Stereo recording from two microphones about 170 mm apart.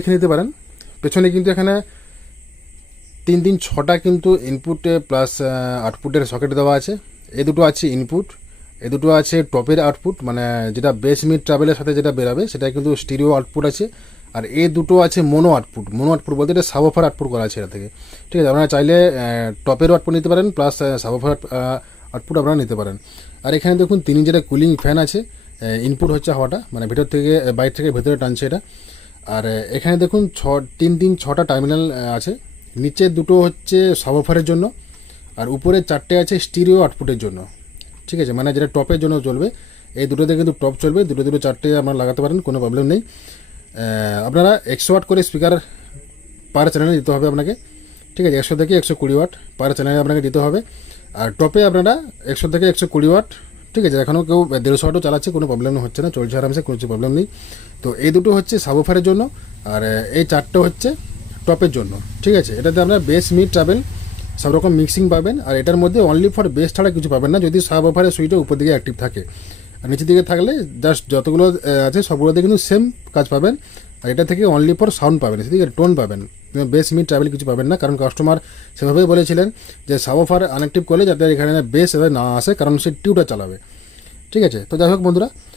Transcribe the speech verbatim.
দেখে নিতে পারেন পেছনে কিন্তু এখানে তিন তিন ছটা কিন্তু ইনপুট প্লাস আউটপুটের সকেট দেওয়া আছে। এই দুটো আছে ইনপুট, এই দুটো আছে টপের আউটপুট, মানে যেটা বেস মিড ট্রাভেলের সাথে যেটা বেরাবে সেটা কিন্তু স্টিরিও আউটপুট আছে। আর এই দুটো আছে মোনো আউটপুট। মোনো আউটপুট বলতে এটা সাবওয়ুফার আউটপুট করা আছে এটা থেকে, ঠিক আছে। আপনারা চাইলে টপেরও আউটপুট নিতে পারেন প্লাস সাবওয়ুফার আউটপুট আপনারা নিতে পারেন। আর এখানে দেখুন তিন ইঞ্চের কুলিং ফ্যান আছে। ইনপুট হচ্ছে হাওয়াটা, মানে ভেতর থেকে বাইরে থেকে ভেতরে টানছে এটা। আর এখানে দেখুন ছ তিন তিন ছটা টার্মিনাল আছে। নিচে দুটো হচ্ছে সাবওয়ুফারের জন্য, আর উপরে চারটে আছে স্টিরিও আউটপুটের জন্য, ঠিক আছে। মানে যেটা টপের জন্য চলবে, এই দুটোতে কিন্তু টপ চলবে, দুটো দুটো চারটে আপনারা লাগাতে পারেন, কোনো প্রবলেম নেই। আপনারা একশো ওয়াট করে স্পিকার পার চ্যানেলে দিতে হবে আপনাকে, ঠিক আছে। একশো থেকে একশো কুড়ি ওয়াট পার চ্যানেলে আপনাকে দিতে হবে। আর টপে আপনারা একশো থেকে একশো কুড়ি ওয়াট, ঠিক আছে। এখনও কেউ দেড়শো ওয়াটও চালাচ্ছে, কোনো প্রবলেম হচ্ছে না, চলছে আরামসে, কোনো প্রবলেম নেই। তো এই দুটো হচ্ছে সাবওয়ুফারের জন্য, আর এই চারটে হচ্ছে টপের জন্য, ঠিক আছে। এটাতে আপনারা বেস মিড ট্রাভেল সব রকম মিক্সিং পাবেন। আর এটার মধ্যে অনলি ফর বেস ছাড়া কিছু পাবেন না, যদি সাবওয়ুফারের সুইচটা উপর দিকে অ্যাক্টিভ থাকে। আর নিচের দিকে থাকলে জাস্ট যতগুলো আছে সবগুলোতে কিন্তু সেম কাজ পাবেন। আর এটা থেকে অনলি ফর সাউন্ড পাবেন, সেদিকে টোন পাবেন, বেস মিড ট্রাভেল কিছু পাবেন না। কারণ কাস্টমার সেভাবেই বলেছিলেন যে সাবওয়ুফার আনঅ্যাক্টিভ করলে যাতে এখানে বেস এবার না আসে, কারণ সে টিউবটা চালাবে, ঠিক আছে। তো যাই হোক বন্ধুরা,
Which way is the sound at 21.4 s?
5° left (ahead or behind).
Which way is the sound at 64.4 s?
45° left (ahead or behind).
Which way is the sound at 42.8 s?
45° left (ahead or behind).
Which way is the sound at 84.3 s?
30° left (ahead or behind).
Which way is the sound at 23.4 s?
30° left (ahead or behind).